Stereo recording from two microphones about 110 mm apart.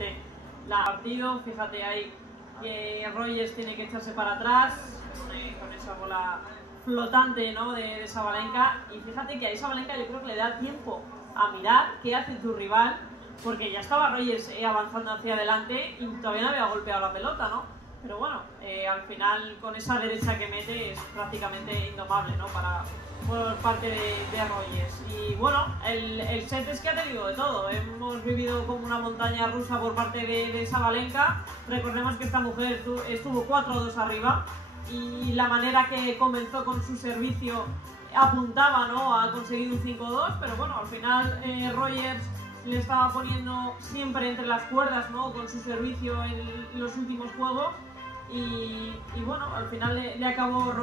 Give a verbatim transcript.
La partido, fíjate ahí que Rogers tiene que echarse para atrás con esa bola flotante, ¿no?, de, de Sabalenka, y fíjate que ahí Sabalenka yo creo que le da tiempo a mirar qué hace tu rival, porque ya estaba Rogers eh, avanzando hacia adelante y todavía no había golpeado la pelota, ¿no? Pero bueno, eh, al final con esa derecha que mete es prácticamente indomable, ¿no?, para, por parte de, de Rogers. Y bueno, el, el set es que ha tenido de todo. Hemos vivido como una montaña rusa por parte de, de Sabalenka. Recordemos que esta mujer estuvo, estuvo cuatro a dos arriba, y la manera que comenzó con su servicio apuntaba, ¿no?, a conseguir un cinco dos, pero bueno, al final eh, Rogers le estaba poniendo siempre entre las cuerdas, ¿no?, con su servicio en los últimos juegos, y, y bueno, al final le, le acabó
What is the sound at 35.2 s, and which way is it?
Speech, 20° left (ahead or behind).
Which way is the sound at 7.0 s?
20° left (ahead or behind).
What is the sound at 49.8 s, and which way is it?
Speech, 20° left (ahead or behind).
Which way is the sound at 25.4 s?
20° left (ahead or behind).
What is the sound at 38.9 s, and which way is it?
Speech, 20° left (ahead or behind).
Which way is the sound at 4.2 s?
20° left (ahead or behind).